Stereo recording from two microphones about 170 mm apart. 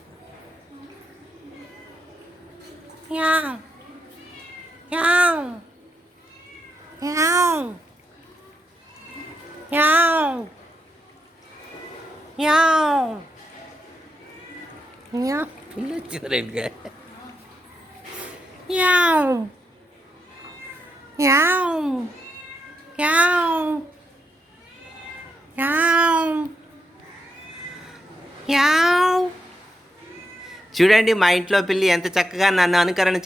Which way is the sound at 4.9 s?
10° right (ahead or behind).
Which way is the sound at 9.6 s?
10° right (ahead or behind).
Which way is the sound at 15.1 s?
20° right (ahead or behind).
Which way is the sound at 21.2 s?
15° right (ahead or behind).